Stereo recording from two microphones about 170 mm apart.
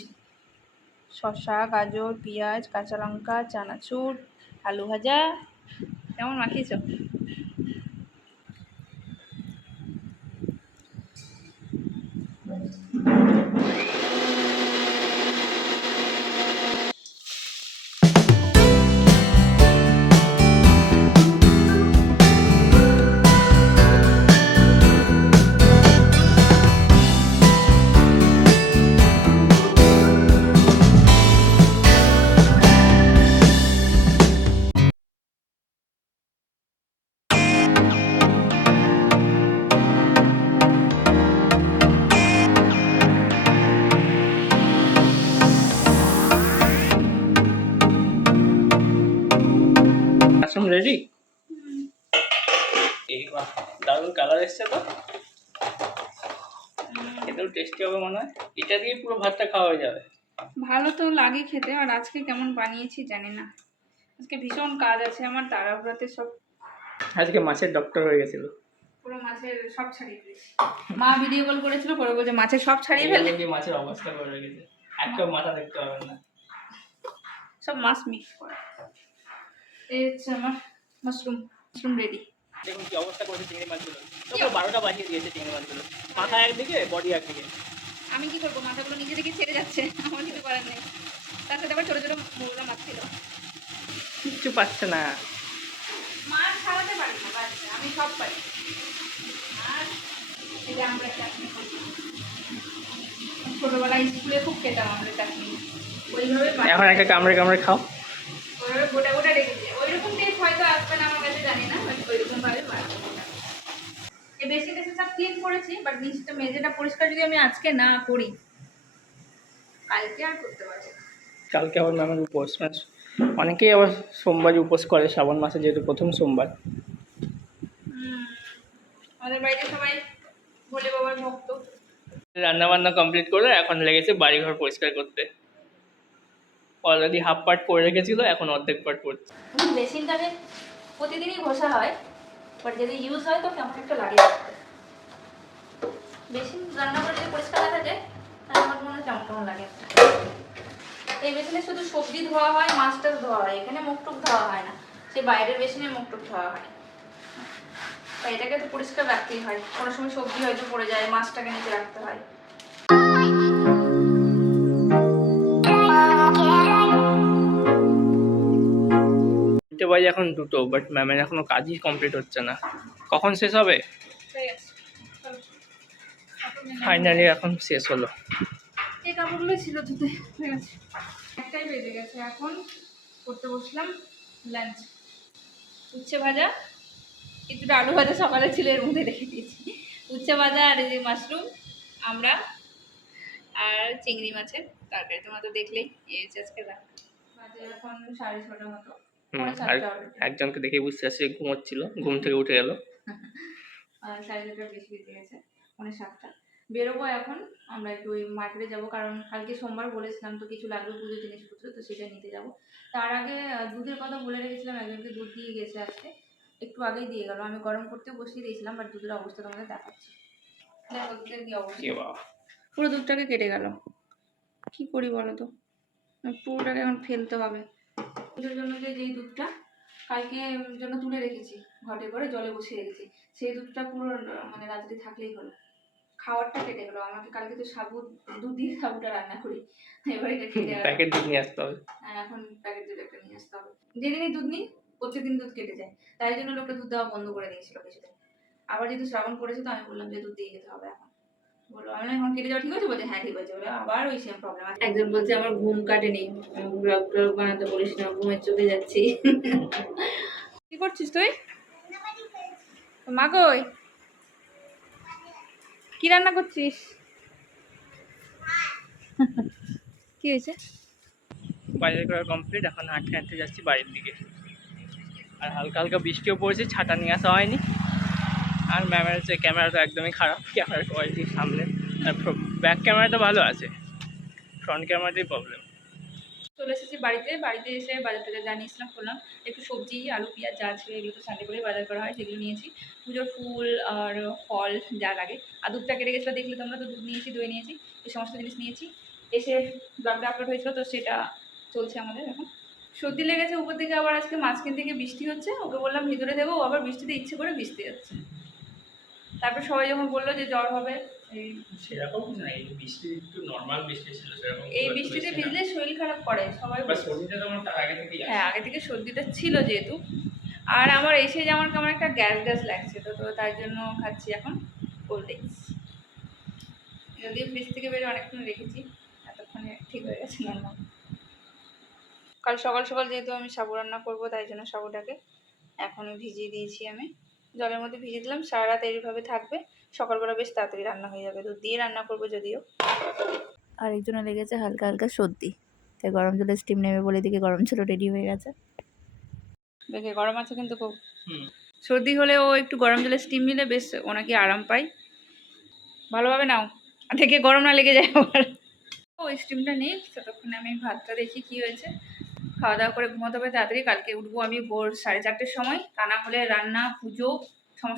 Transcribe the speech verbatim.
শসা, গাজর, পেঁয়াজ, কাঁচা লঙ্কা, চানাচুর, আলু ভাজা। কেমন মাখিয়েছ? রেডি? এই দারুণ কালার এসছে তো, খেতেও টেস্টি হবে মনে হয়। এটা দিয়ে পুরো ভাতটা খাওয়া হয়ে যাবে। ভালো তো লাগে খেতে। আর আজকে কেমন বানিয়েছি জানি না, আজকে ভীষণ কাজ আছে আমার, তাড়াহুড়োতে সব। আজকে মাছের ডক্টর হয়ে গেছিল, পুরো মাছের সব ছাড়িয়ে ফেলেছি। মা ভিডিও কল করেছিল, পরে বলছে মাছের সব ছাড়িয়ে ফেলে, মাছের অবস্থা করে গেছে, একটা মাথা দেখতে হবে না, সব মাছ মিক্স করে। এই হচ্ছে আমার মাশরুম মাশরুম রেডি। দেখুন কি অবস্থা করেছে চিংড়ি মাছগুলো, তো বারোটা বাজিয়ে দিয়েছে চিংড়ি মাছগুলো, মাথা একদিকে বডি একদিকে। আমি কি করবো, মাথাগুলো নিজে থেকে ছেড়ে যাচ্ছে, আমার কিছু করার নেই। তার সাথে আবার ছোটো ছোটো মোগলা মাছ ছিল, কিচ্ছু পাচ্ছে না। মাছ ছাড়াতে পারি না, বাচ্চা আমি সব পারি। আর এটা আমরা চাটনি করি, ছোটোবেলায় স্কুলে খুব খেতাম আমরা চাটনি, ওইভাবে। এখন একটা কামড়ে কামড়ে খাও, ওইভাবে গোটা গোটা রেখে দিয়ে। ওইরকম টেস্ট হয়তো আসবে না আমার কাছে, জানি না, বাট ওইরকম ভাবে পারবো। এই বেশি বেশি সব ক্লিন করেছি, বাট নিচটা মেঝেটা পরিষ্কার যদি আমি আজকে না করি, কালকে আর করতে পারবো না। কালকে আবার ম্যামের উপোস, অনেকেই আবার সোমবার উপোস করে শ্রাবণ মাসে, যেহেতু প্রথম সোমবার। হুম, আমাদের বাড়িতে সবাই ভোলে বাবার ভক্ত। রান্না বান্না কমপ্লিট করে এখন লেগেছে বাড়িঘর পরিষ্কার করতে। অলরেডি হাফ পার্ট করে রেখেছিল, এখন অর্ধেক পার্ট করছে। বেসিনটাকে প্রতিদিনই ঘষা হয়, বাট যদি ইউজ হয় তো কেমন একটা লাগে দেখতে। বেসিন রান্না করে যদি পরিষ্কার না থাকে তাহলে আমার মনে হয় কেমন কেমন লাগে একটা। এই বেসিনে শুধু সবজি ধোয়া হয়, মাছ টাছ ধোয়া হয়, এখানে মুখ টুক ধোয়া হয় না, সে বাইরের বেসিনে মুখ টুক ধোয়া হয়। তাই এটাকে তো পরিষ্কার রাখতেই হয়, কোনো সময় সবজি হয়তো পড়ে যায়, মাছটাকে নিচে রাখতে হয়। বাজে এখন দুটো, বাট ম্যামের এখনো কাজই কমপ্লিট হচ্ছে না। কখন শেষ হবে? ফাইনালি এখন শেষ হলো। এই কাপড়গুলো ছিল ধুতে, হয়ে গেছে, একটাই বেজে গেছে। এখন করতে বসলাম লাঞ্চ। উচ্ছে ভাজা, কিছুটা আলু ভাজা সকালে ছিল, এর মধ্যে রেখে দিয়েছি। উচ্ছে ভাজা আর এই যে মাশরুম, আমরা আর চিংড়ি মাছের তরকারি, তোমরা তো দেখলেই। এই হচ্ছে আজকে রান্না। এখন সাড়ে ছটা মতো। একজনকে দেখে বুঝতে পারছি ঘুমোচ্ছিল, ঘুম থেকে উঠে গেল। সাড়ে ছটার বেশি বেজে গেছে, মানে সাতটা। বেরোবো এখন, আমরা একটু ওই মার্কেটে যাবো, কারণ কালকে সোমবার বলেছিলাম তো কিছু লাগবে পুজোর জিনিসপত্র, তো সেটা নিতে যাবো। তার আগে দুধের কথা বলে রেখেছিলাম, একজনকে দুধ দিয়ে গেছে আজকে, একটু আগেই দিয়ে গেল। আমি গরম করতে বসিয়ে দিয়েছিলাম, বাট দুধের অবস্থা তোমাদের দেখাচ্ছি। দুধের কি অবস্থা, পুরো দুধটাকে কেটে গেল। কি করি বলো তো, পুরোটাকে এখন ফেলতে হবে। দুধের জন্য যে যেই দুধটা কালকে জন্য তুলে রেখেছি, ঘটে করে জলে বসিয়ে রেখেছি, সেই দুধটা পুরো মানে রাত্রে থাকলেই হলো। খাওয়ারটা কেটে গেলো। আমাকে কালকে তো সাবু দুধ দিয়ে সাবুটা রান্না করি, এবার এটা কেটে গেল। প্যাকেট দুধ নিয়ে আসতে হবে। হ্যাঁ, এখন প্যাকেট দুধ একটা নিয়ে আসতে হবে। যেদিনই দুধ নিই প্রত্যেকদিন দুধ কেটে যায়, তাই জন্য লোকটা দুধ দেওয়া বন্ধ করে দিয়েছিল কিছুদিন। আবার যেহেতু শ্রাবণ পড়েছে, তো আমি বললাম যে দুধ দিয়ে যেতে হবে এখন। বললো আমি এখন কেটে যাওয়া ঠিক আছে? বলছে হ্যাঁ ঠিক আছে। বলে আবার ওই সেম প্রবলেম। একজন বলছে আমার ঘুম কাটেনি, ব্লগ ট্লগ বানাতে বলিস না, ঘুমের চোখে যাচ্ছি। কি করছিস তুই? মা কই? কি রান্না করছিস? কি হয়েছে? বাজার করা কমপ্লিট, এখন হাঁটতে হাঁটতে যাচ্ছি বাড়ির দিকে। আর হালকা হালকা বৃষ্টিও পড়েছে, ছাতা নিয়ে আসা হয়নি। আর ম্যামের হচ্ছে ক্যামেরাটা একদমই খারাপ, ক্যামেরার কোয়ালিটি সামনে। আর ব্যাক ক্যামেরাটা ভালো আছে, ফ্রন্ট ক্যামেরাটাই প্রবলেম। চলে এসেছি বাড়িতে। বাড়িতে এসে বাজার থেকে জানিয়েছিলাম করলাম একটু সবজি, আলু পেঁয়াজ যা আছে এগুলো তো সানডে করে বাজার করা হয়, সেগুলো নিয়েছি। পুজোর ফুল আর ফল যা লাগে। আর দুধটা কেটে গেছিলো দেখলে তোমরা, তো দুধ নিয়েছি, দই নিয়েছি, এই সমস্ত জিনিস নিয়েছি। এসে ব্লগটা আপলোড হয়েছিল, তো সেটা চলছে আমাদের এখন। সর্দি লেগেছে উপর থেকে, আবার আজকে মাঝখান থেকে বৃষ্টি হচ্ছে। ওকে বললাম ভিতরে দেবো, আবার বৃষ্টিতে ইচ্ছে করে ভিজতে যাচ্ছে। তারপর সবাই যখন বললো যে জ্বর হবে, এই সেরকম না, এই বৃষ্টি একটু নরমাল বৃষ্টি ছিল, সেরকম এই বৃষ্টিতে ভিজলে শরীর খারাপ করে সবাই। বাস সর্দিটা তো আমার তার আগে থেকেই আছে। হ্যাঁ, আগে থেকে সর্দিটা ছিল যেহেতু। আর আমার এসে যেমন কেমন একটা গ্যাস গ্যাস লাগছে, তো তো তার জন্য খাচ্ছি এখন কোল্ড ড্রিঙ্কস। যদিও ফ্রিজ থেকে বেরিয়ে অনেকক্ষণ রেখেছি, এতক্ষণে ঠিক হয়ে গেছে নর্মাল। কাল সকাল সকাল যেহেতু আমি সাবু রান্না করবো, তাই জন্য সাবুটাকে এখনই ভিজিয়ে দিয়েছি। আমি জলের মধ্যে ভিজিয়ে দিলাম, সারা রাত এইভাবে থাকবে, সকালবেলা বেশ তাড়াতাড়ি রান্না হয়ে যাবে। দুধ দিয়ে রান্না করবো যদিও। আর একজনে লেগেছে হালকা হালকা সর্দি, তাই গরম জলে স্টিম নেবে বলে দিকে গরম জল রেডি হয়ে গেছে। দেখে গরম আছে কিন্তু খুব। সর্দি হলে ও একটু গরম জলে স্টিম নিলে বেশ ওনাকে আরাম পায় ভালোভাবে। নাও থেকে গরম না লেগে যায় আবার। ও স্টিমটা নেই, ততক্ষণে আমি ভাতটা দেখি কি হয়েছে। খাওয়া দাওয়া করে ঘুমাতে হবে তাড়াতাড়ি। কালকে উঠবো আমি ভোর সাড়ে চারটের সময়, তা না হলে রান্না পুজো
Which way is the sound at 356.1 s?
Centre (ahead or behind).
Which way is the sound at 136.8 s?
5° left (ahead or behind).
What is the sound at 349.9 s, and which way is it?
A woman's voice, 5° right (ahead or behind).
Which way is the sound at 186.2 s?
40° right (ahead or behind).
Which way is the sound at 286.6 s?
5° right (ahead or behind).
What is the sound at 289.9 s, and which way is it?
A woman's voice, centre (ahead or behind).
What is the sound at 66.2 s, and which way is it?
Speech, 90° right.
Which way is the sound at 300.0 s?
5° left (ahead or behind).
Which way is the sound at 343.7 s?
25° left (ahead or behind).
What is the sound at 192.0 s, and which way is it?
A woman's voice, 45° right (ahead or behind).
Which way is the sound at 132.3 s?
Centre (ahead or behind).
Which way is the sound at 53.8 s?
Centre (ahead or behind).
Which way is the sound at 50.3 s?
10° right (ahead or behind).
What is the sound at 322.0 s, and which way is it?
A woman's voice, centre (ahead or behind).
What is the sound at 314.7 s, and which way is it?
A woman's voice, centre (ahead or behind).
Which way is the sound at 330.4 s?
5° right (ahead or behind).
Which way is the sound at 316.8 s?
25° right (ahead or behind).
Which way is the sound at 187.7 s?
25° right (ahead or behind).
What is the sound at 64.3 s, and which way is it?
A woman's voice, 65° right (ahead or behind).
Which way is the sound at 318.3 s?
Centre (ahead or behind).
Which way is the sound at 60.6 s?
55° right (ahead or behind).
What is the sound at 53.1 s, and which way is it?
Dishes, 5° left (ahead or behind).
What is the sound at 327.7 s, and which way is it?
A woman's voice, 5° right (ahead or behind).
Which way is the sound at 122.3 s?
Centre (ahead or behind).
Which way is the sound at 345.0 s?
30° left (ahead or behind).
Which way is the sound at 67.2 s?
25° right (ahead or behind).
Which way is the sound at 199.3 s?
15° right (ahead or behind).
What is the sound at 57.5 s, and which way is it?
Speech, centre (ahead or behind).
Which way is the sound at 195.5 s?
Centre (ahead or behind).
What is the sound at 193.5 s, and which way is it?
A woman's voice, 40° right (ahead or behind).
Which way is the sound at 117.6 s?
60° left (ahead or behind).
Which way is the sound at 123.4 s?
20° right (ahead or behind).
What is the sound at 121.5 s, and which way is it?
Speech, 20° left (ahead or behind).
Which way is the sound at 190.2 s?
30° right (ahead or behind).